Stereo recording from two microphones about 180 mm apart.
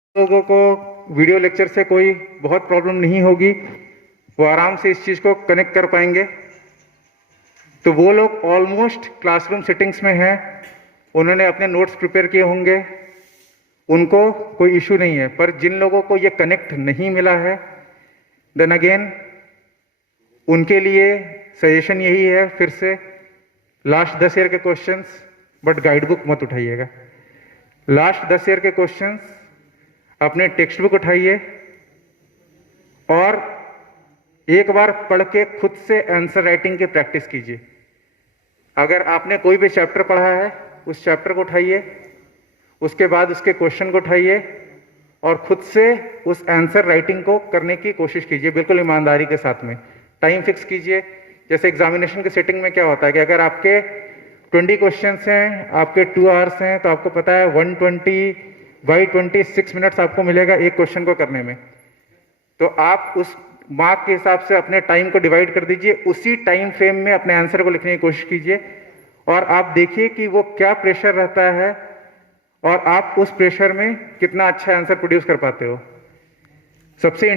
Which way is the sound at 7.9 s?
85° left.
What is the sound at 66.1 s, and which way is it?
A man's voice, 55° left (ahead or behind).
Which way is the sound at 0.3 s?
60° left (ahead or behind).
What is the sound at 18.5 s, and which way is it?
A man's voice, 75° left (ahead or behind).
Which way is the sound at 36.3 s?
70° left (ahead or behind).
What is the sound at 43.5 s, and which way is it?
A man's voice, 75° left (ahead or behind).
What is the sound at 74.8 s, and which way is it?
Speech, 70° left (ahead or behind).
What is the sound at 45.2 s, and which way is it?
A man's voice, 75° left (ahead or behind).